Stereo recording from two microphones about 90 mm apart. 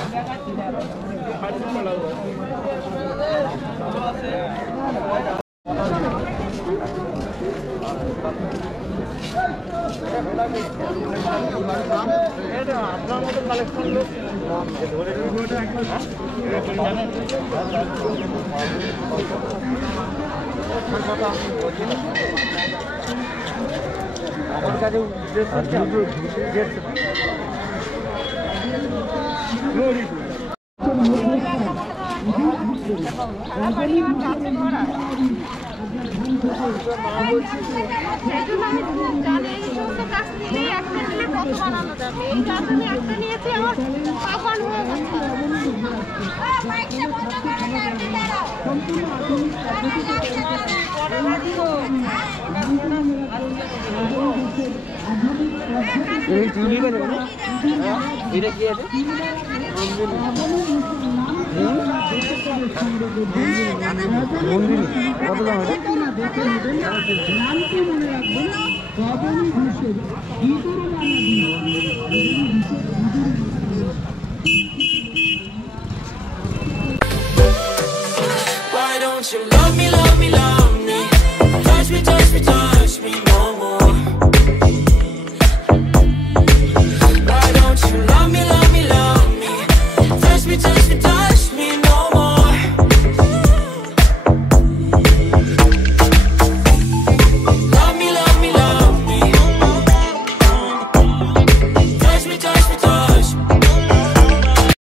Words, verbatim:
আপনার মতো কালেকশন লোক আমার কাছে এটা কি আছে মন্দির কত দাম Why don't you love me, love me, love me? Touch me, touch me, touch me no more. Why don't you love me, love me, love me? Touch me, touch me, touch me no more. Love me, love me, love me. Touch me, touch me, touch me.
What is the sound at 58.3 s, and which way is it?
Speech, 25° right (ahead or behind).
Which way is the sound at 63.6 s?
10° right (ahead or behind).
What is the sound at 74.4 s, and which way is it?
Vehicle, 5° right (ahead or behind).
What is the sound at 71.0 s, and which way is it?
Speech, 15° right (ahead or behind).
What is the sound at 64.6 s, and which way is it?
Speech, 20° right (ahead or behind).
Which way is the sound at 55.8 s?
15° right (ahead or behind).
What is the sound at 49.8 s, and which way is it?
Speech, 5° right (ahead or behind).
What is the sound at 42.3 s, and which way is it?
Speech, 20° right (ahead or behind).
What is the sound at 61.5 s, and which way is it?
Speech, 20° right (ahead or behind).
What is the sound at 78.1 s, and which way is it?
Music, centre (ahead or behind).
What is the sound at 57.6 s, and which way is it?
Speech, 5° right (ahead or behind).